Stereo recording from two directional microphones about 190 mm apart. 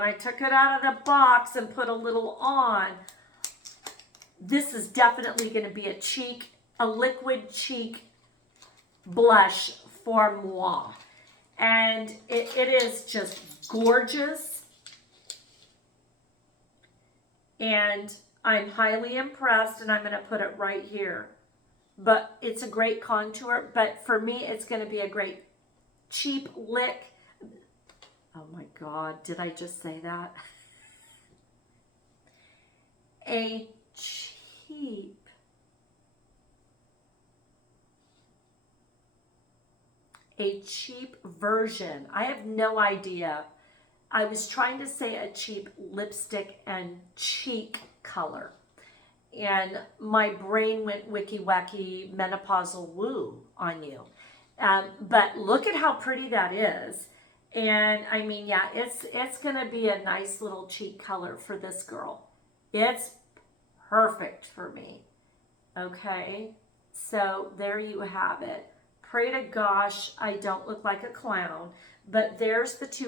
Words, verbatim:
I took it out of the box and put a little on. This is definitely going to be a cheek, a liquid cheek blush for moi. And it, it is just gorgeous. And I'm highly impressed, and I'm going to put it right here. But it's a great contour, but for me, it's going to be a great cheap lick. Oh my God, did I just say that? A cheap a cheap version. I have no idea. I was trying to say a cheap lipstick and cheek color. And my brain went wicky-wacky menopausal woo on you. Um, but look at how pretty that is. And I mean, yeah, it's it's going to be a nice little cheek color for this girl. It's perfect for me. Okay, so there you have it. Pray to gosh I don't look like a clown. But there's the two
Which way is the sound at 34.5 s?
15° left (ahead or behind).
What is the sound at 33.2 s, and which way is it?
A woman's voice, 20° left (ahead or behind).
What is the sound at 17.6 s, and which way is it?
A woman's voice, 15° left (ahead or behind).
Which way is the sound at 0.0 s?
20° left (ahead or behind).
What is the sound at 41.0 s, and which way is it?
A woman's voice, 15° left (ahead or behind).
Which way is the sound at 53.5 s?
15° left (ahead or behind).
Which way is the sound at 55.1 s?
15° left (ahead or behind).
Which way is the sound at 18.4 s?
15° left (ahead or behind).